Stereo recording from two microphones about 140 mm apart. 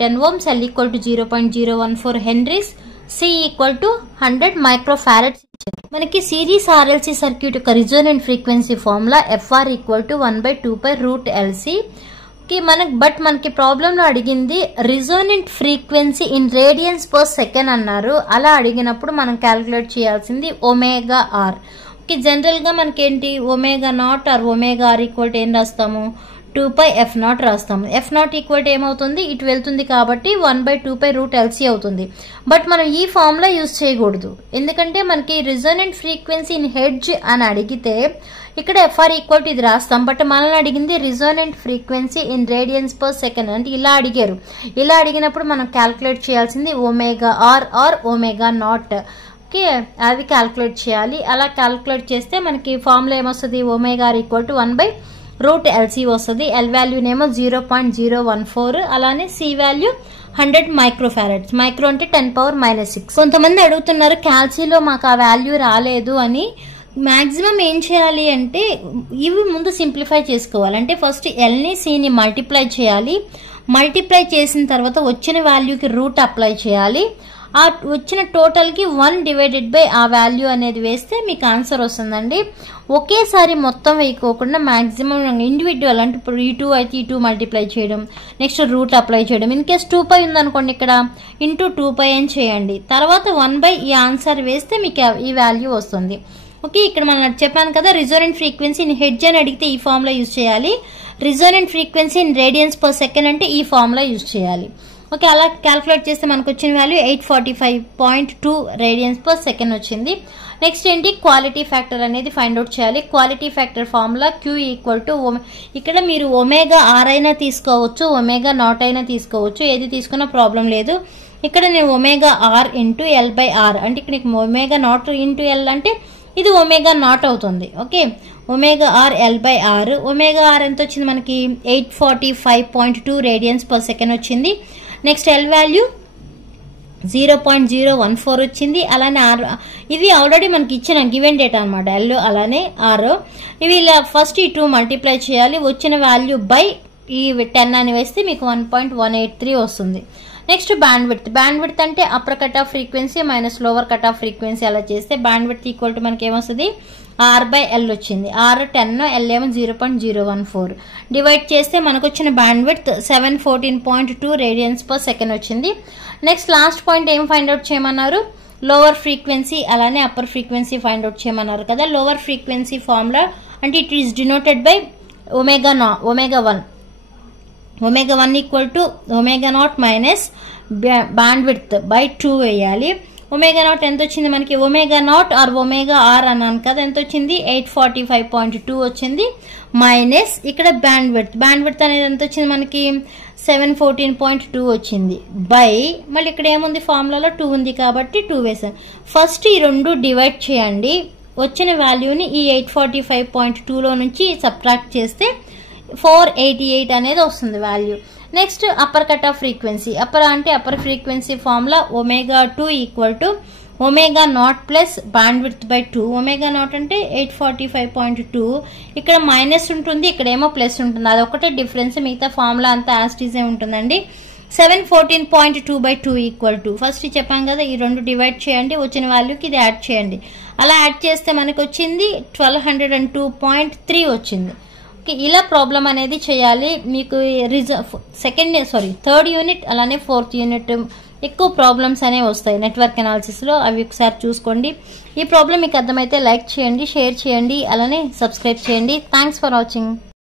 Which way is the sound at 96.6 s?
50° right (ahead or behind).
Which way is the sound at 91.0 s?
45° right (ahead or behind).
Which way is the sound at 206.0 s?
40° right (ahead or behind).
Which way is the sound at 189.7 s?
60° right (ahead or behind).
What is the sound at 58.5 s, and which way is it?
A woman's voice, 45° right (ahead or behind).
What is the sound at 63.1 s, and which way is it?
A woman's voice, 60° right (ahead or behind).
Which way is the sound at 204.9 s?
60° right (ahead or behind).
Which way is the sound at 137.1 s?
55° right (ahead or behind).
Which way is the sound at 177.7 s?
50° right (ahead or behind).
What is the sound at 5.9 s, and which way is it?
A woman's voice, 50° right (ahead or behind).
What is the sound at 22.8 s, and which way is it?
A woman's voice, 40° right (ahead or behind).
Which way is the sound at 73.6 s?
60° right (ahead or behind).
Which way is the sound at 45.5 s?
25° right (ahead or behind).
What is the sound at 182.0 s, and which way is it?
Speech, 50° right (ahead or behind).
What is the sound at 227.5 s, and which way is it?
A woman's voice, 55° right (ahead or behind).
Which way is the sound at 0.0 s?
35° right (ahead or behind).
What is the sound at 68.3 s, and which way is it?
A woman's voice, 55° right (ahead or behind).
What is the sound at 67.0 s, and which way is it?
A woman's voice, 65° right (ahead or behind).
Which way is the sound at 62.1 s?
25° right (ahead or behind).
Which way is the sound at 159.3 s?
40° right (ahead or behind).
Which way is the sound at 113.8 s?
35° right (ahead or behind).